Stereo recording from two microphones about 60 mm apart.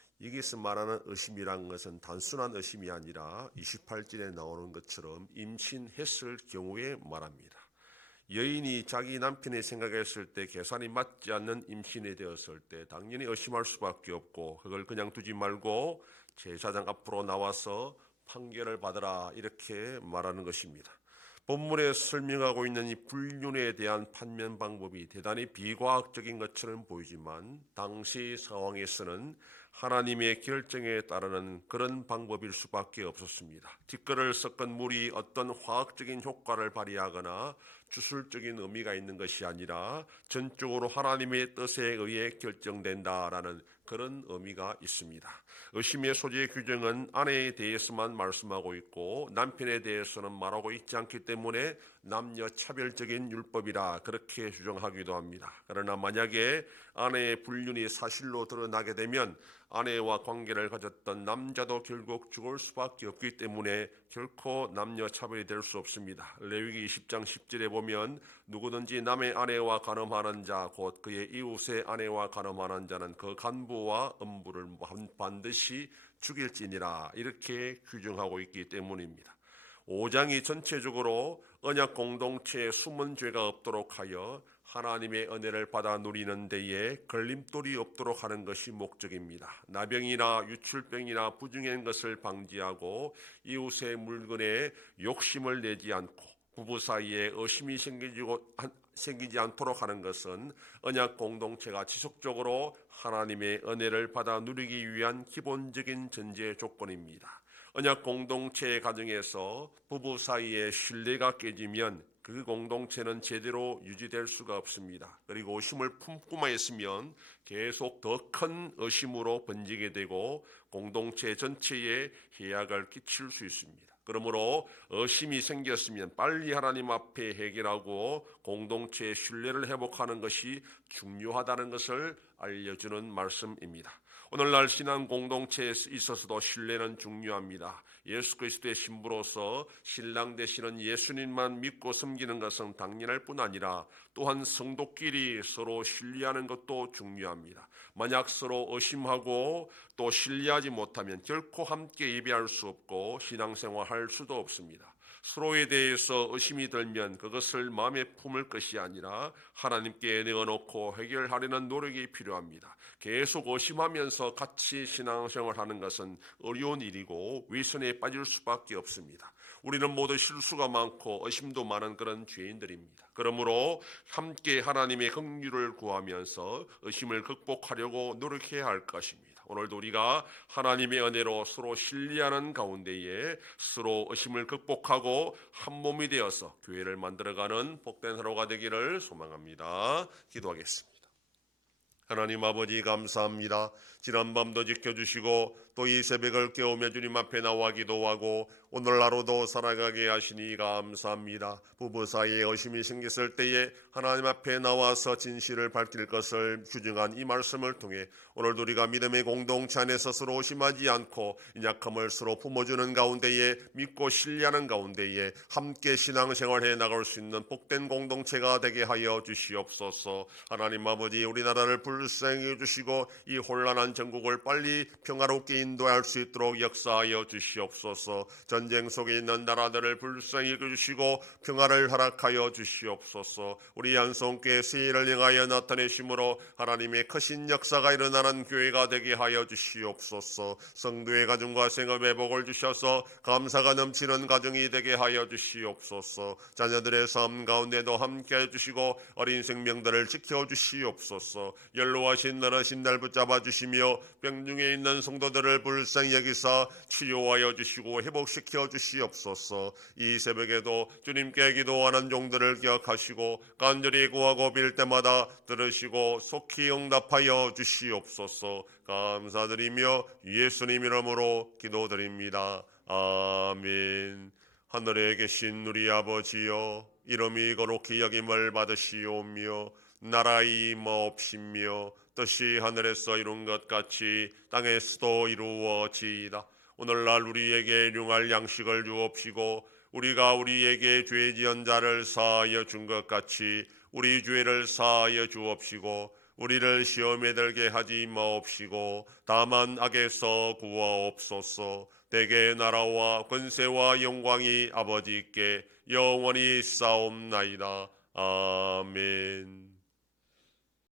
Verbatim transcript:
여기서 말하는 의심이란 것은 단순한 의심이 아니라 이십팔 절에 나오는 것처럼 임신했을 경우에 말합니다. 여인이 자기 남편이 생각했을 때 계산이 맞지 않는 임신이 되었을 때 당연히 의심할 수밖에 없고, 그걸 그냥 두지 말고 제사장 앞으로 나와서 판결을 받으라, 이렇게 말하는 것입니다. 본문에 설명하고 있는 이 불륜에 대한 판면 방법이 대단히 비과학적인 것처럼 보이지만 당시 상황에서는 하나님의 결정에 따르는 그런 방법일 수밖에 없었습니다. 티끌을 섞은 물이 어떤 화학적인 효과를 발휘하거나 주술적인 의미가 있는 것이 아니라 전적으로 하나님의 뜻에 의해 결정된다라는 그런 의미가 있습니다. 의심의 소재 규정은 아내에 대해서만 말씀하고 있고 남편에 대해서는 말하고 있지 않기 때문에 남녀 차별적인 율법이라 그렇게 주장하기도 합니다. 그러나 만약에 아내의 불륜이 사실로 드러나게 되면 아내와 관계를 가졌던 남자도 결국 죽을 수밖에 없기 때문에 결코 남녀 차별이 될 수 없습니다. 레위기 이십 장 십 절에 보면 누구든지 남의 아내와 간음하는 자 곧 그의 이웃의 아내와 간음하는 자는 그 간부와 음부를 반드시 죽일지니라, 이렇게 규정하고 있기 때문입니다. 오 장이 전체적으로 언약 공동체에 숨은 죄가 없도록 하여 하나님의 은혜를 받아 누리는 데에 걸림돌이 없도록 하는 것이 목적입니다. 나병이나 유출병이나 부정한 것을 방지하고 이웃의 물건에 욕심을 내지 않고 부부 사이에 의심이 생기지 않도록 하는 것은 언약 공동체가 지속적으로 하나님의 은혜를 받아 누리기 위한 기본적인 전제 조건입니다. 언약 공동체의 가정에서 부부 사이에 신뢰가 깨지면 그 공동체는 제대로 유지될 수가 없습니다. 그리고 의심을 품고만 있으면 계속 더 큰 의심으로 번지게 되고 공동체 전체에 해악을 끼칠 수 있습니다. 그러므로 의심이 생겼으면 빨리 하나님 앞에 해결하고 공동체의 신뢰를 회복하는 것이 중요하다는 것을 알려주는 말씀입니다. 오늘날 신앙 공동체에 있어서도 신뢰는 중요합니다. 예수 그리스도의 신부로서 신랑 되시는 예수님만 믿고 섬기는 것은 당연할 뿐 아니라 또한 성도끼리 서로 신뢰하는 것도 중요합니다. 만약 서로 의심하고 또 신뢰하지 못하면 결코 함께 예배할 수 없고 신앙생활할 수도 없습니다. 서로에 대해서 의심이 들면 그것을 마음에 품을 것이 아니라 하나님께 내어놓고 해결하려는 노력이 필요합니다. 계속 의심하면서 같이 신앙생활을 하는 것은 어려운 일이고 위선에 빠질 수밖에 없습니다. 우리는 모두 실수가 많고 의심도 많은 그런 죄인들입니다. 그러므로 함께 하나님의 긍휼을 구하면서 의심을 극복하려고 노력해야 할 것입니다. 오늘도 우리가 하나님의 은혜로 서로 신뢰하는 가운데에 서로 의심을 극복하고 한 몸이 되어서 교회를 만들어가는 복된 하루가 되기를 소망합니다. 기도하겠습니다. 하나님 아버지 감사합니다. 지난 밤도 지켜주시고 또 이 새벽을 깨우며 주님 앞에 나와 기도하고 오늘 하루도 살아가게 하시니 감사합니다. 부부 사이에 의심이 생겼을 때에 하나님 앞에 나와서 진실을 밝힐 것을 규정한 이 말씀을 통해 오늘도 우리가 믿음의 공동체 안에서 서로 의심하지 않고 약함을 서로 품어주는 가운데에 믿고 신뢰하는 가운데에 함께 신앙생활해 나갈 수 있는 복된 공동체가 되게 하여 주시옵소서. 하나님 아버지 우리나라를 불쌍히 해주시고 이 혼란한 전국을 빨리 평화롭게 인도할 수 있도록 역사하여 주시옵소서. 전쟁 속에 있는 나라들을 불쌍히 여겨주시고 평화를 허락하여 주시옵소서. 우리 안성교회 세일을 향하여 나타내심으로 하나님의 크신 역사가 일어나는 교회가 되게 하여 주시옵소서. 성도의 가정과 생업에 복을 주셔서 감사가 넘치는 가정이 되게 하여 주시옵소서. 자녀들의 삶 가운데도 함께해 주시고 어린 생명들을 지켜주시옵소서. 연로하신 나라신 날 붙잡아 주시며 병중에 있는 성도들을 불쌍히 여기사 치료하여 주시고 회복시켜 주시옵소서. 이 새벽에도 주님께 기도하는 종들을 기억하시고 간절히 구하고 빌 때마다 들으시고 속히 응답하여 주시옵소서. 감사드리며 예수님 이름으로 기도드립니다. 아멘. 하늘에 계신 우리 아버지여, 이름이 거룩히 여김을 받으시오며 나라의 임하옵시며 뜻이 하늘에서 이룬 것 같이 땅에서도 이루어지이다. 오늘날 우리에게 일용할 양식을 주옵시고 우리가 우리에게 죄 지은 자를 사하여 준 것 같이 우리 죄를 사하여 주옵시고 우리를 시험에 들게 하지 마옵시고 다만 악에서 구하옵소서. 대개 나라와 권세와 영광이 아버지께 영원히 있사옵나이다. 아멘.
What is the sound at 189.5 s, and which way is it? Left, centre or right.
Speech, centre.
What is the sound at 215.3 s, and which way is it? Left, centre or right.
Speech, right.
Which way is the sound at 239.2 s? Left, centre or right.
Right.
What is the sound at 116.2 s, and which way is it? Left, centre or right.
Speech, centre.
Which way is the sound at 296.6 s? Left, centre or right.
Right.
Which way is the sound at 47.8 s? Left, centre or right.
Right.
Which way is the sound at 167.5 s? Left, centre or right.
Right.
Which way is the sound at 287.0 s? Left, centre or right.
Right.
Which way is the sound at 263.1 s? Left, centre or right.
Right.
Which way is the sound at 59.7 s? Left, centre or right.
Centre.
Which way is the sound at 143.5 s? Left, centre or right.
Right.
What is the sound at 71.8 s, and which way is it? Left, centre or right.
Speech, right.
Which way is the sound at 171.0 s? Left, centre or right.
Centre.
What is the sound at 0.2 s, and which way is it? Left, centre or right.
Speech, right.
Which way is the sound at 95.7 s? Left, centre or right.
Right.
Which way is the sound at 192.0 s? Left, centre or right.
Right.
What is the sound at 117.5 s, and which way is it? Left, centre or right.
Speech, right.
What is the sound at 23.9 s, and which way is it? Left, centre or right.
Speech, right.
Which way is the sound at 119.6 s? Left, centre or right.
Right.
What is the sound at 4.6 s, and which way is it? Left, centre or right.
Speech, right.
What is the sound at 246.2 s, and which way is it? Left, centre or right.
Speech, right.